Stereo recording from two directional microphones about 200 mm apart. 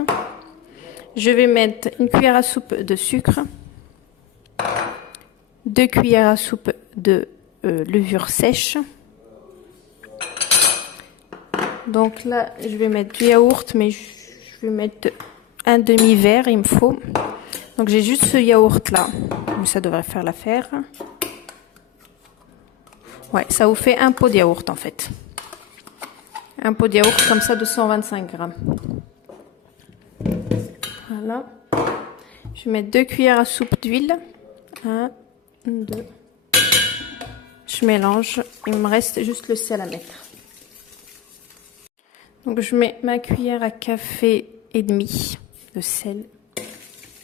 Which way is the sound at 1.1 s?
45° left (ahead or behind).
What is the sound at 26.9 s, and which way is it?
Speech, 45° left (ahead or behind).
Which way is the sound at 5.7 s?
45° left (ahead or behind).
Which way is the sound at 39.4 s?
20° left (ahead or behind).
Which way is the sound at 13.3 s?
45° left (ahead or behind).